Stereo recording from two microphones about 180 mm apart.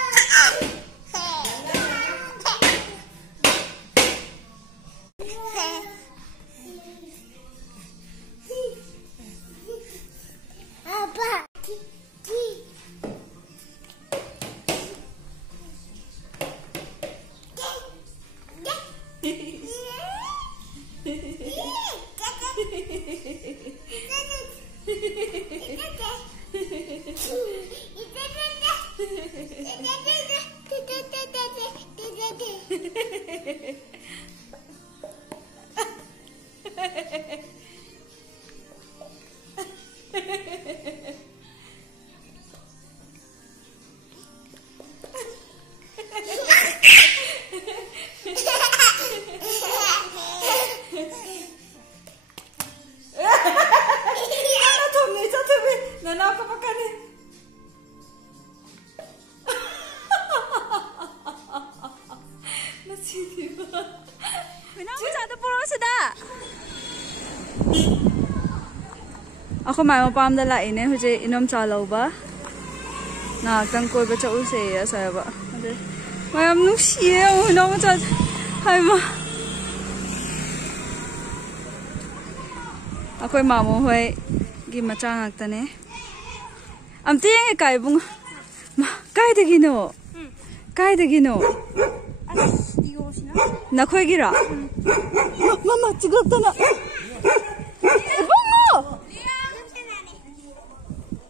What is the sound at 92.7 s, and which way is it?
Dog, 15° left (ahead or behind).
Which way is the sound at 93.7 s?
Centre (ahead or behind).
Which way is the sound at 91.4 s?
30° right (ahead or behind).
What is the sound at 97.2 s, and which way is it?
Dog, 35° right (ahead or behind).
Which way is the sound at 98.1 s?
25° right (ahead or behind).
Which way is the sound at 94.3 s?
30° right (ahead or behind).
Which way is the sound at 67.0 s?
60° left (ahead or behind).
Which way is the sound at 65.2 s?
5° left (ahead or behind).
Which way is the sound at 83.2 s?
Centre (ahead or behind).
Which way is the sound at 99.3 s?
45° left (ahead or behind).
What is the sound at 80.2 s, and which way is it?
Vehicle, 55° left (ahead or behind).